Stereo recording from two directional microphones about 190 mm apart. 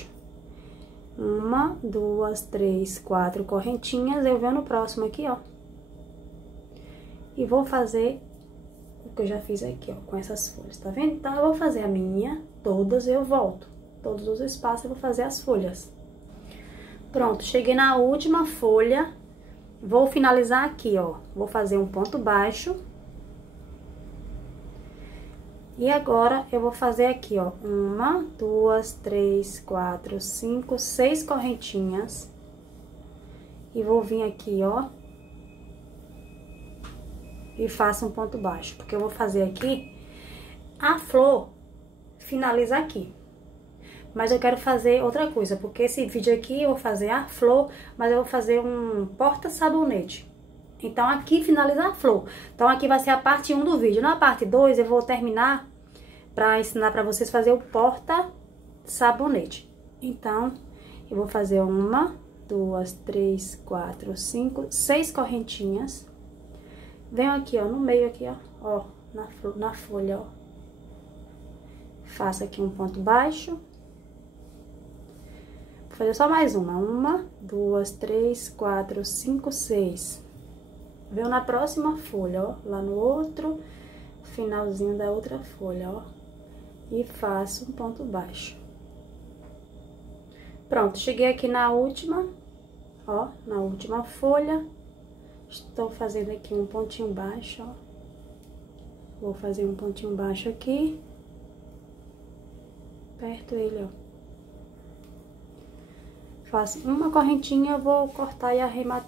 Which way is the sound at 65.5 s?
20° right (ahead or behind).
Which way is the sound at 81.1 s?
15° right (ahead or behind).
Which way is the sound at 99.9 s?
20° right (ahead or behind).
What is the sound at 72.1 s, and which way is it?
A woman's voice, 15° right (ahead or behind).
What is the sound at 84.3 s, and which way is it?
A woman's voice, 20° right (ahead or behind).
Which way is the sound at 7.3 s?
15° right (ahead or behind).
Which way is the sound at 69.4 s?
5° right (ahead or behind).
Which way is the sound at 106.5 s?
25° right (ahead or behind).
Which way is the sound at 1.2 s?
15° right (ahead or behind).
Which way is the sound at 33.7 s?
15° right (ahead or behind).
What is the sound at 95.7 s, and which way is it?
A woman's voice, 15° right (ahead or behind).